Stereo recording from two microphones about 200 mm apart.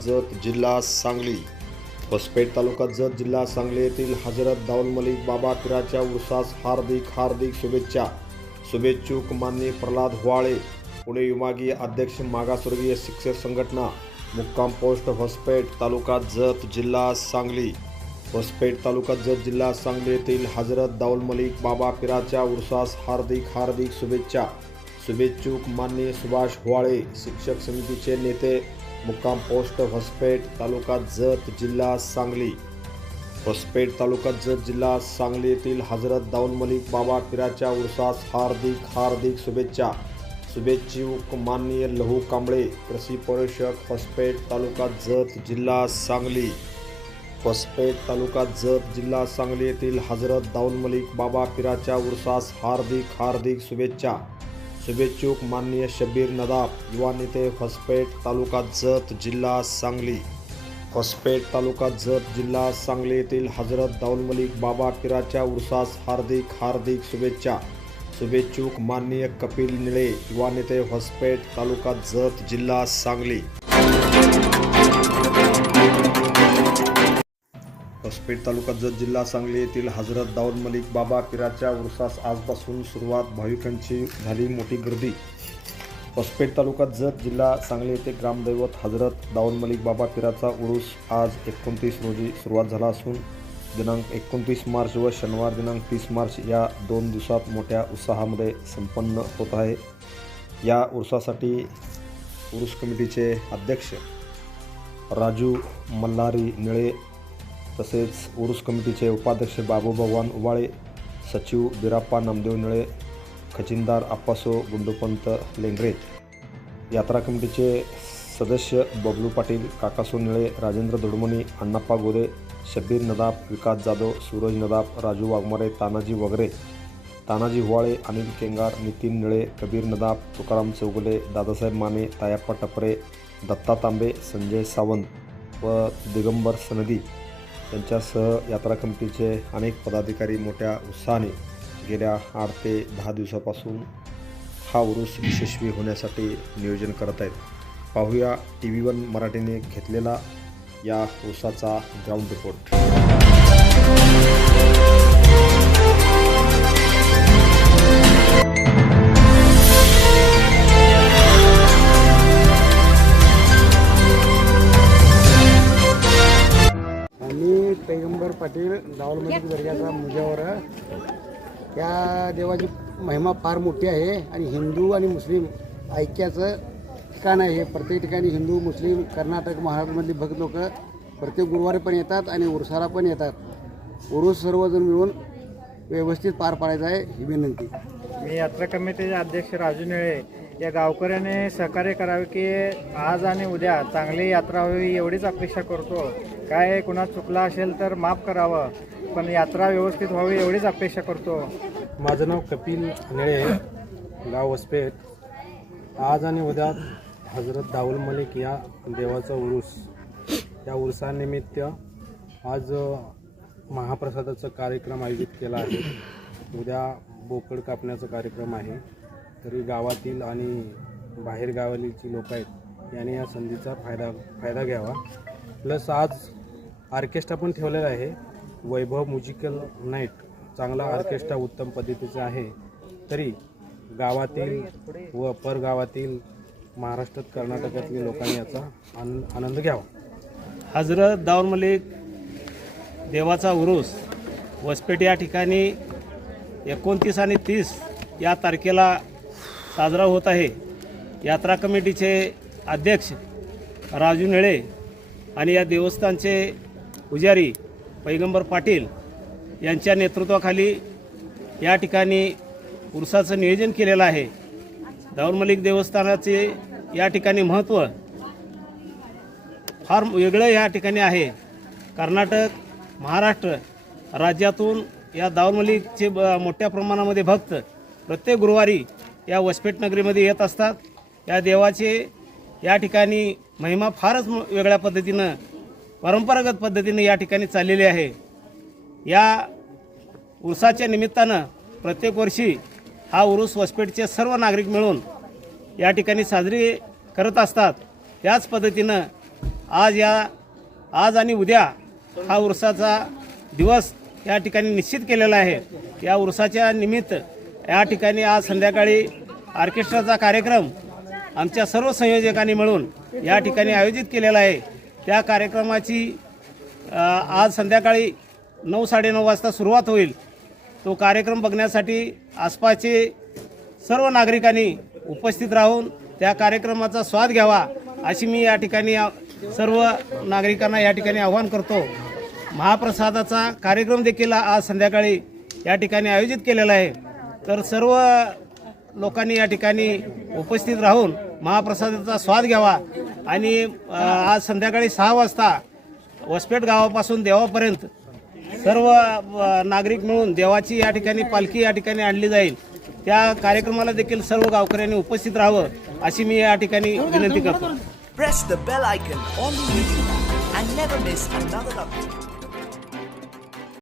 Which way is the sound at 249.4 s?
5° right (ahead or behind).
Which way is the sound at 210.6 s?
15° left (ahead or behind).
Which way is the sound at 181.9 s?
20° right (ahead or behind).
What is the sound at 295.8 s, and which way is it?
A man's voice, 5° right (ahead or behind).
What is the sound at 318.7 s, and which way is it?
A man's voice, 5° right (ahead or behind).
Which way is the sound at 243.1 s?
5° right (ahead or behind).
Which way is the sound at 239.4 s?
15° left (ahead or behind).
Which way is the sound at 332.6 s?
Centre (ahead or behind).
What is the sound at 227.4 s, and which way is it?
Speech, 15° left (ahead or behind).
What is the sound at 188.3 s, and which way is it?
Speech, 5° left (ahead or behind).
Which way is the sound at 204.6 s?
15° left (ahead or behind).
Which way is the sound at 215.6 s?
Centre (ahead or behind).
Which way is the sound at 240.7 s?
5° right (ahead or behind).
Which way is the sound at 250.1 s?
5° right (ahead or behind).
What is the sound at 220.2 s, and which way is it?
Speech, 15° left (ahead or behind).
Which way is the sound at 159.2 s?
Centre (ahead or behind).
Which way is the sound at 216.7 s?
15° left (ahead or behind).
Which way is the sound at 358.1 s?
Centre (ahead or behind).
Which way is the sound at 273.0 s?
5° right (ahead or behind).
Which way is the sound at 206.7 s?
Centre (ahead or behind).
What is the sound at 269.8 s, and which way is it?
A man's voice, 5° right (ahead or behind).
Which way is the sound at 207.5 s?
15° left (ahead or behind).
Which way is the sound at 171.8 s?
15° right (ahead or behind).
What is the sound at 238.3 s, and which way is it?
A man's voice, 5° right (ahead or behind).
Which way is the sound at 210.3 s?
Centre (ahead or behind).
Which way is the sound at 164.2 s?
Centre (ahead or behind).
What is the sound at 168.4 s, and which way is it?
Speech, 15° right (ahead or behind).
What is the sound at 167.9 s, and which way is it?
Pigeon, 15° right (ahead or behind).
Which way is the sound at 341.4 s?
5° right (ahead or behind).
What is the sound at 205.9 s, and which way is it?
Speech, 15° left (ahead or behind).